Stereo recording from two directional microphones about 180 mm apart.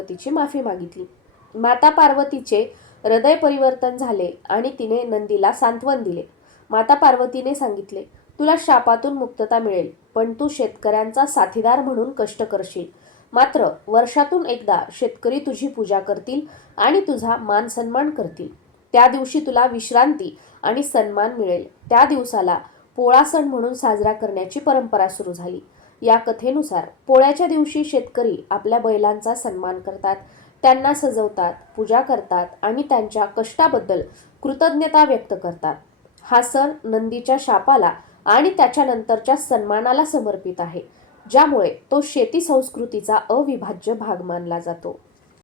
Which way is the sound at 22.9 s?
50° left (ahead or behind).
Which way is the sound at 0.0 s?
50° left (ahead or behind).